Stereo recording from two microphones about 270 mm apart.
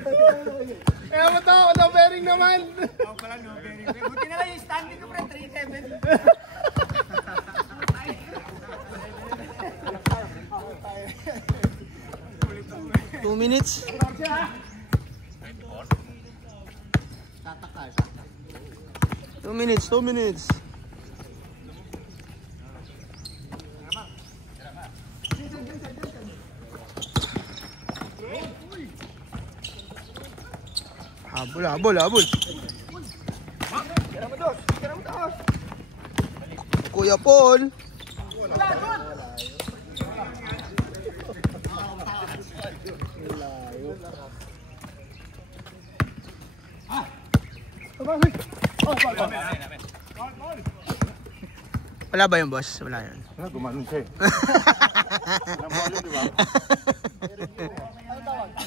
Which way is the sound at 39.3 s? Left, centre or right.
Centre.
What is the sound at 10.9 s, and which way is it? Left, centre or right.
Basketball bounce, centre.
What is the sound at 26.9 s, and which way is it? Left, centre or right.
Basketball bounce, centre.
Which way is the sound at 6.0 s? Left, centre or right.
Right.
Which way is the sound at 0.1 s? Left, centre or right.
Right.